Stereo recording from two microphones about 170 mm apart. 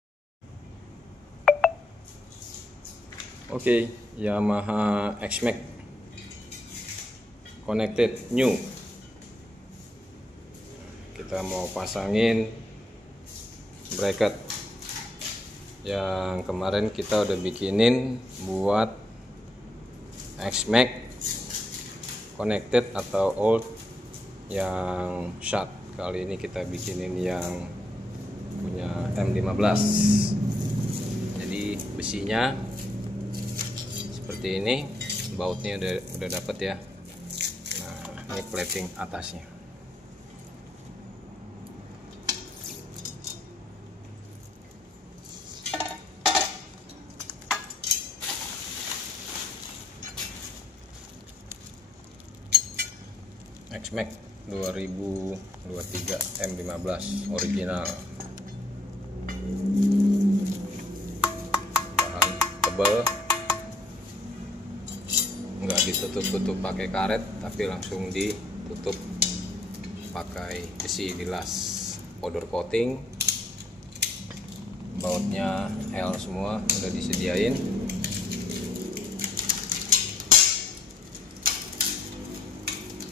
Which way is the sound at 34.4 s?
Centre (ahead or behind).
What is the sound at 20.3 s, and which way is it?
Speech, 5° right (ahead or behind).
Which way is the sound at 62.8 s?
5° left (ahead or behind).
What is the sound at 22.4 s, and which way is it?
Speech, 5° right (ahead or behind).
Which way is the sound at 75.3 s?
5° left (ahead or behind).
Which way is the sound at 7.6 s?
5° right (ahead or behind).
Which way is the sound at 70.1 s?
Centre (ahead or behind).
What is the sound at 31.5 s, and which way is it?
Vehicle, 5° right (ahead or behind).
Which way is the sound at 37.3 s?
80° right.